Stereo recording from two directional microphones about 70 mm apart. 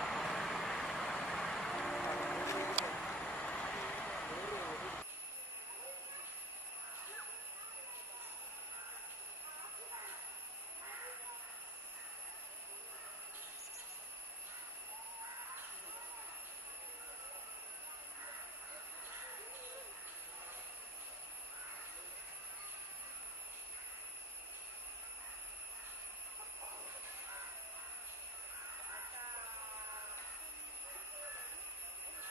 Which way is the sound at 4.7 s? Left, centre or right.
Centre.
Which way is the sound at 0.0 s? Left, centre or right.
Centre.